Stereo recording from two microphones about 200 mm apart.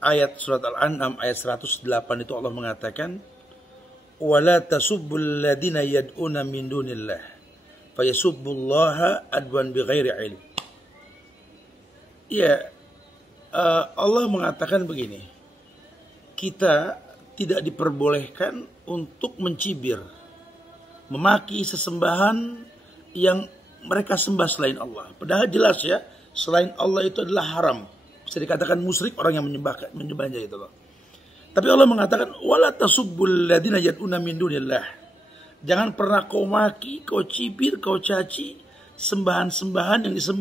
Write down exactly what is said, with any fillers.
ayat surat Al-An'am ayat seratus delapan itu Allah mengatakan, "Wala tasubbul ladina yad'una min dunillah, fayasubbullaha adwan bighairi ilm." Ya, uh, Allah mengatakan begini, kita tidak diperbolehkan untuk mencibir, memaki sesembahan yang mereka sembah selain Allah. Padahal jelas ya, selain Allah itu adalah haram. Bisa dikatakan musyrik orang yang menyembah menyembahnya itu loh. Tapi Allah mengatakan, wala tasubbul ladina yad'una min dunillah. Jangan pernah kau maki, kau cibir, kau caci sembahan-sembahan yang disembah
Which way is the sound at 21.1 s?
5° left (ahead or behind).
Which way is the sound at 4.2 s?
10° left (ahead or behind).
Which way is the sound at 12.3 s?
10° left (ahead or behind).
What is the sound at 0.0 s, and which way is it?
A man's voice, 5° left (ahead or behind).